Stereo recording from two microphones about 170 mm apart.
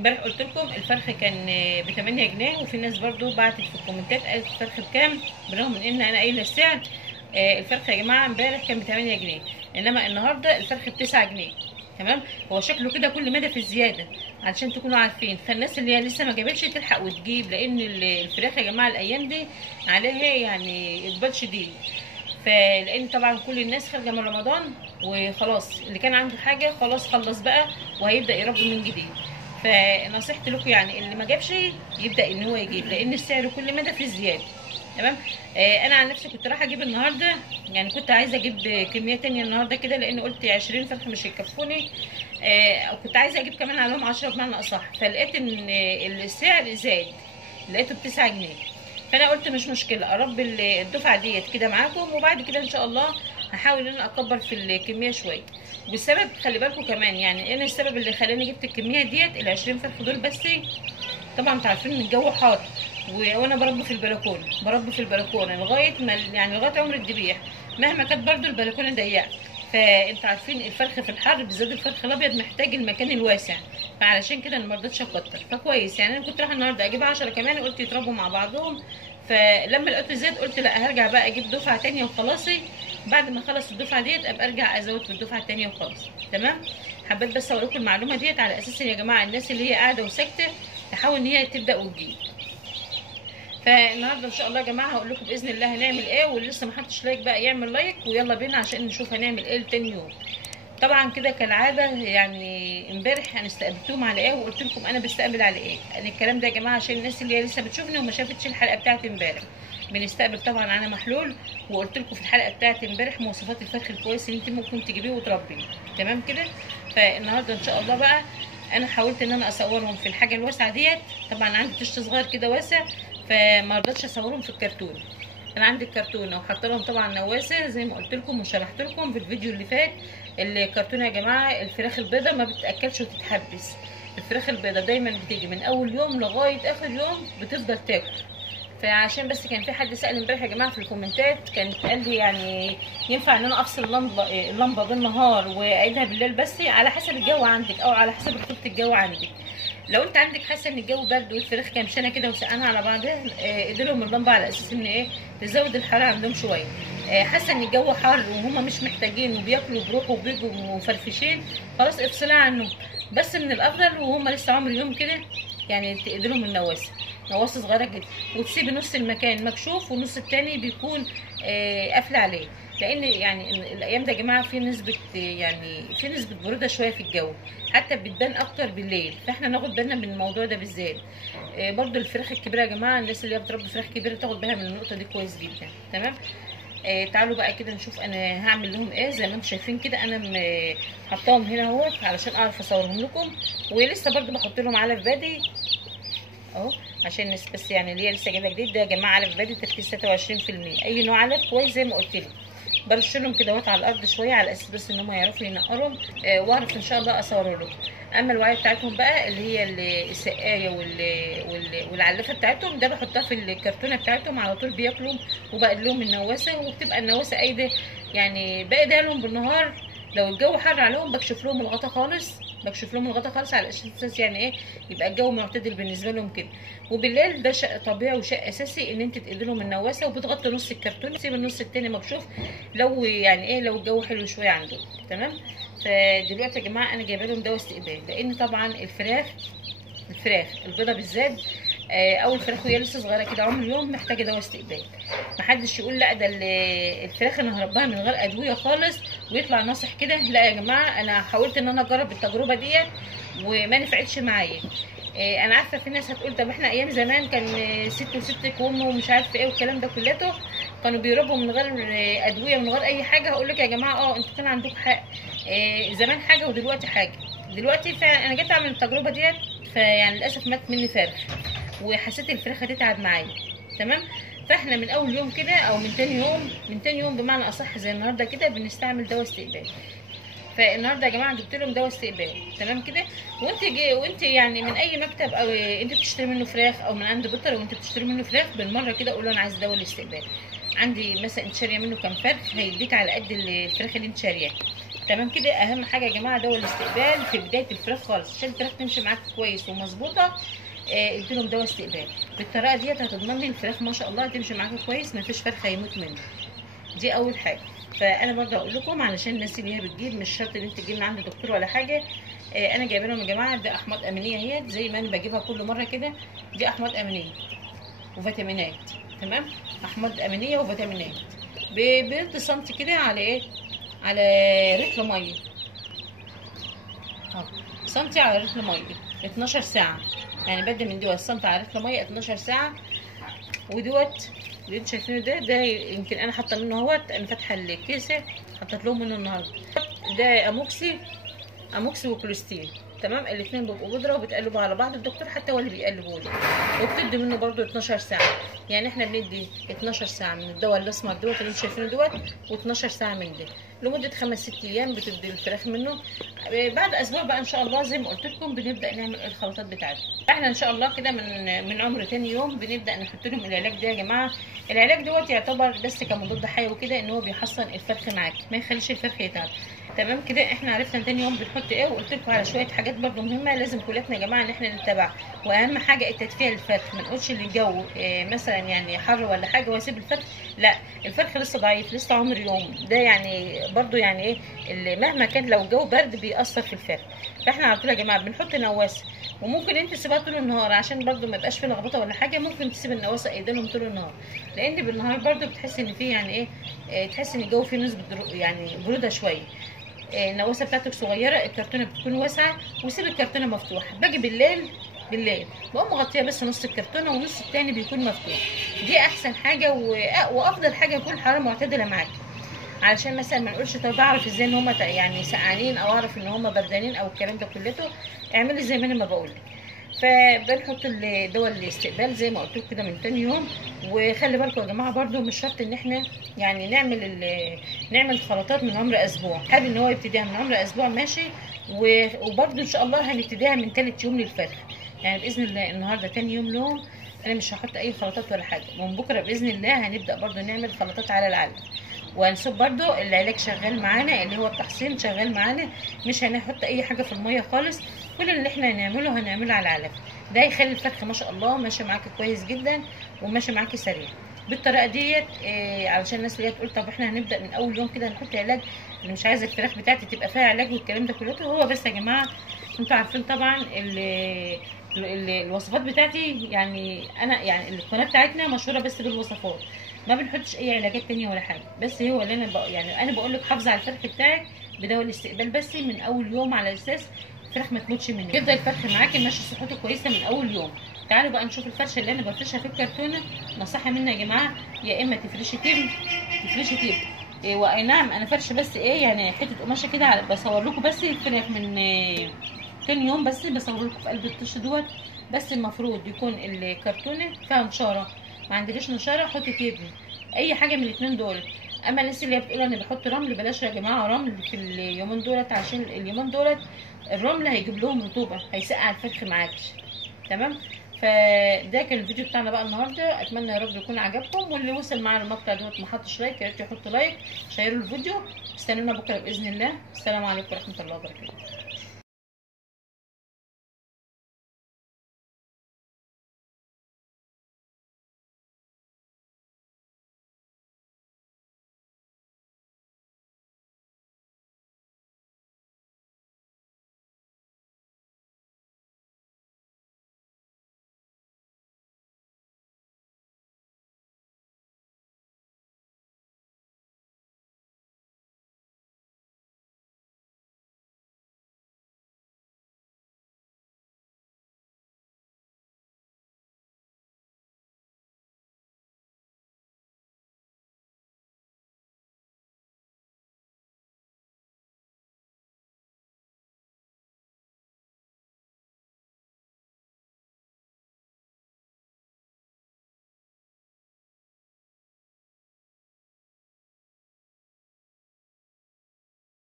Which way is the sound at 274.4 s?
55° right (ahead or behind).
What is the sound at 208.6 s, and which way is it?
Speech, 65° right (ahead or behind).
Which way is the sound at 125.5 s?
65° right (ahead or behind).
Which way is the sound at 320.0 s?
60° right (ahead or behind).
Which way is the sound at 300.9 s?
50° right (ahead or behind).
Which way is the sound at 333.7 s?
55° right (ahead or behind).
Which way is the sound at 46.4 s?
50° right (ahead or behind).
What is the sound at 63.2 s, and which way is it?
A woman's voice, 50° right (ahead or behind).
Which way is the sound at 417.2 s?
60° right (ahead or behind).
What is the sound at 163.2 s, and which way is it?
Speech, 60° right (ahead or behind).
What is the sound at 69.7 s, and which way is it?
Speech, 55° right (ahead or behind).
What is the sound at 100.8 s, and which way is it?
A woman's voice, 55° right (ahead or behind).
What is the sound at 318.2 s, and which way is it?
Speech, 55° right (ahead or behind).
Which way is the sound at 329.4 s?
50° right (ahead or behind).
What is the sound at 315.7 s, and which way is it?
Speech, 55° right (ahead or behind).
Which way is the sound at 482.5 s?
40° right (ahead or behind).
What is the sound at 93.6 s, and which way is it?
A woman's voice, 55° right (ahead or behind).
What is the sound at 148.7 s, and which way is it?
Speech, 55° right (ahead or behind).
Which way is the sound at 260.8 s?
55° right (ahead or behind).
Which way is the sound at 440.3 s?
55° right (ahead or behind).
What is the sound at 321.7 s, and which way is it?
Speech, 55° right (ahead or behind).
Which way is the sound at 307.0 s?
55° right (ahead or behind).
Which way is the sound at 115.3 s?
55° right (ahead or behind).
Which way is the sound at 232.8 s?
65° right (ahead or behind).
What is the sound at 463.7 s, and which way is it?
Bird, 50° right (ahead or behind).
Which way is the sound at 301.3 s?
60° right (ahead or behind).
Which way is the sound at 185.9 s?
55° right (ahead or behind).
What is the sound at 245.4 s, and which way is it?
Speech, 55° right (ahead or behind).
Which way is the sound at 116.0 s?
55° right (ahead or behind).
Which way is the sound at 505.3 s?
40° right (ahead or behind).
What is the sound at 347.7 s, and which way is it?
Speech, 60° right (ahead or behind).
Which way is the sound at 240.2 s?
60° right (ahead or behind).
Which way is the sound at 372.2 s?
55° right (ahead or behind).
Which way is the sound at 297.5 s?
50° right (ahead or behind).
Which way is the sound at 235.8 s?
60° right (ahead or behind).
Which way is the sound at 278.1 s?
60° right (ahead or behind).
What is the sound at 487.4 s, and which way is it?
A woman's voice, 30° right (ahead or behind).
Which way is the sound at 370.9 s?
55° right (ahead or behind).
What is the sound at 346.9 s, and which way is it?
Speech, 60° right (ahead or behind).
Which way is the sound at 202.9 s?
60° right (ahead or behind).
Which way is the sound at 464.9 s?
45° right (ahead or behind).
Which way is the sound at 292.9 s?
60° right (ahead or behind).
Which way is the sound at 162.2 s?
60° right (ahead or behind).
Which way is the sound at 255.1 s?
60° right (ahead or behind).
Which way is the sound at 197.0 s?
60° right (ahead or behind).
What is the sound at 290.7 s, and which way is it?
Speech, 55° right (ahead or behind).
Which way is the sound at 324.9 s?
55° right (ahead or behind).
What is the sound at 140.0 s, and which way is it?
Speech, 65° right (ahead or behind).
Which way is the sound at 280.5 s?
55° right (ahead or behind).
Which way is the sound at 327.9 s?
50° right (ahead or behind).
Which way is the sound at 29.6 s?
50° right (ahead or behind).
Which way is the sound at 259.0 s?
55° right (ahead or behind).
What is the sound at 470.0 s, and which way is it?
Speech, 45° right (ahead or behind).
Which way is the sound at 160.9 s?
60° right (ahead or behind).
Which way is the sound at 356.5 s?
55° right (ahead or behind).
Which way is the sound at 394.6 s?
55° right (ahead or behind).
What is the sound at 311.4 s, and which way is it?
Speech, 55° right (ahead or behind).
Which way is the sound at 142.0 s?
30° right (ahead or behind).